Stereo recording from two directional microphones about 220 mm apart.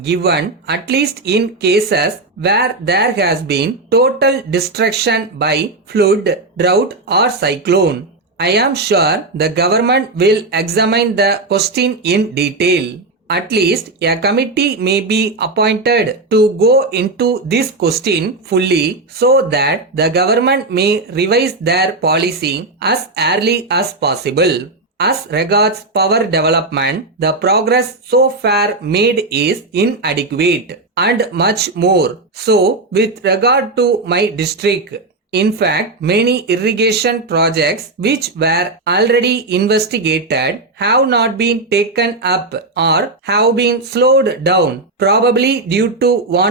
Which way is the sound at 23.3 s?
50° right (ahead or behind).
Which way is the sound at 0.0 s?
45° right (ahead or behind).